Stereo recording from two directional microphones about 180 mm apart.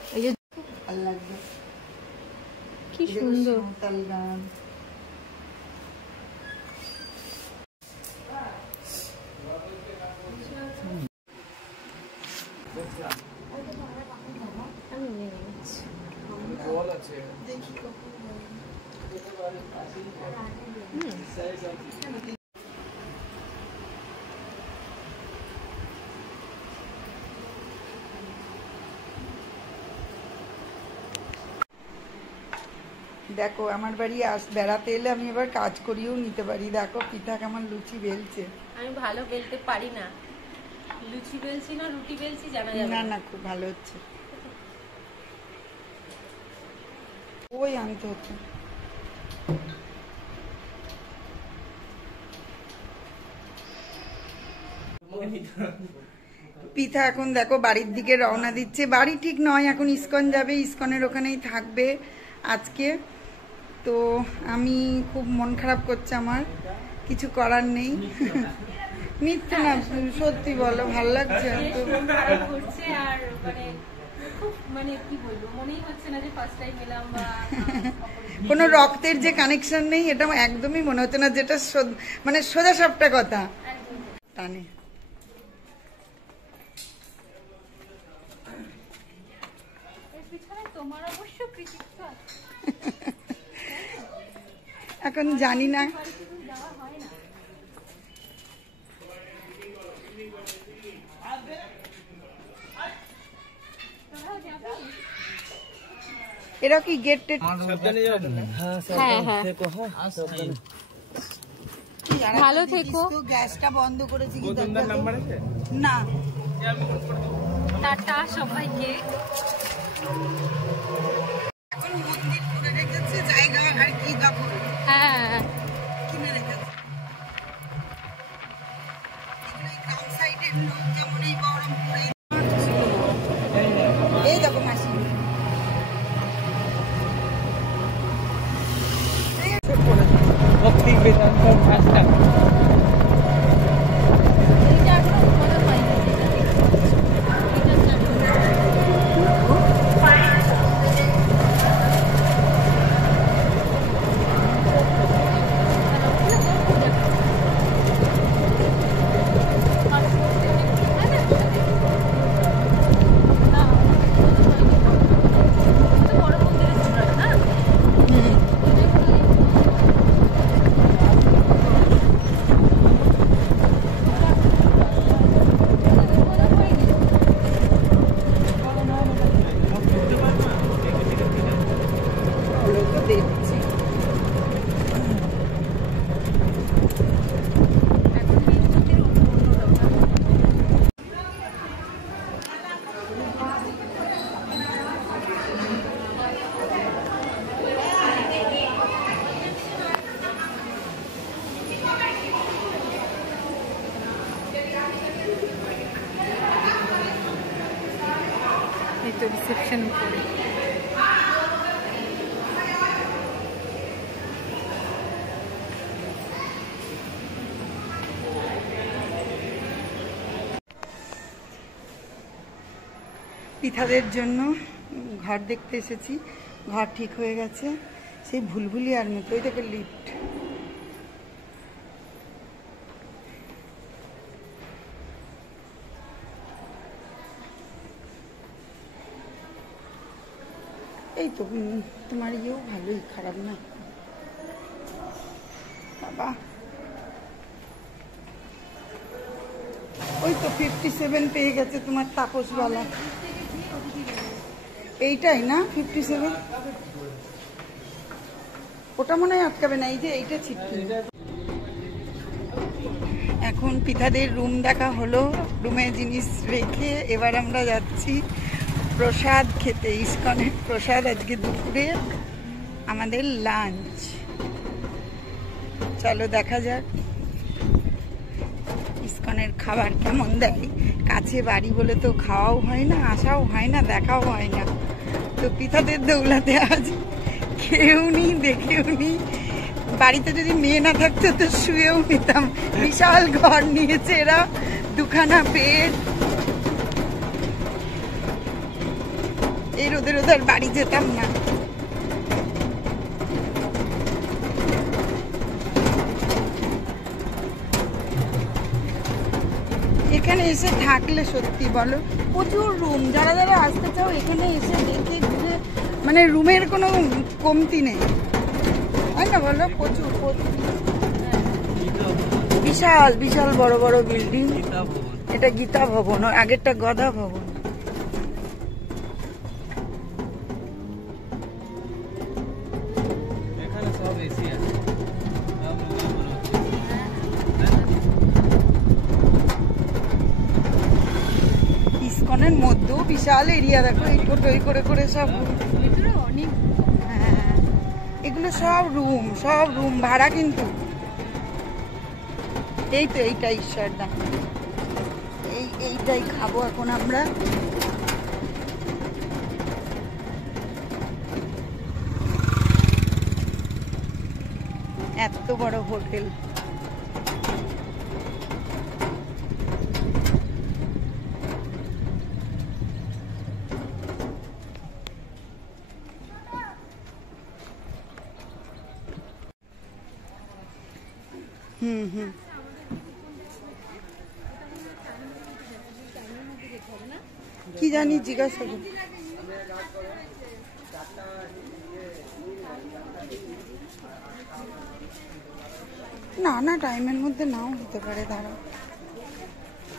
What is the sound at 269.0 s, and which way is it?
Speech, centre (ahead or behind).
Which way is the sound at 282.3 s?
10° left (ahead or behind).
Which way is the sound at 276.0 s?
5° left (ahead or behind).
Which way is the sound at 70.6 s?
Centre (ahead or behind).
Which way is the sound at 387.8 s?
Centre (ahead or behind).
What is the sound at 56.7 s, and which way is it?
A woman's voice, centre (ahead or behind).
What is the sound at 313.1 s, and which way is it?
Speech, 25° left (ahead or behind).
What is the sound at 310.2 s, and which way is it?
Speech, centre (ahead or behind).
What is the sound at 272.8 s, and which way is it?
Speech, centre (ahead or behind).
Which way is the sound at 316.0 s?
15° left (ahead or behind).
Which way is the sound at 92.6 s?
15° left (ahead or behind).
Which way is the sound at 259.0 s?
20° left (ahead or behind).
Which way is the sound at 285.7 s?
Centre (ahead or behind).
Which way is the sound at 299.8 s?
Centre (ahead or behind).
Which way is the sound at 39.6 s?
5° left (ahead or behind).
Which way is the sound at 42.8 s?
5° left (ahead or behind).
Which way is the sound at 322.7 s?
15° left (ahead or behind).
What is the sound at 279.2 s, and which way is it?
Speech, centre (ahead or behind).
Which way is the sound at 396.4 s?
15° left (ahead or behind).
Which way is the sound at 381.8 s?
Centre (ahead or behind).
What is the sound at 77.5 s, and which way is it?
A man's voice, centre (ahead or behind).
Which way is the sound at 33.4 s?
Centre (ahead or behind).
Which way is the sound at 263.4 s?
Centre (ahead or behind).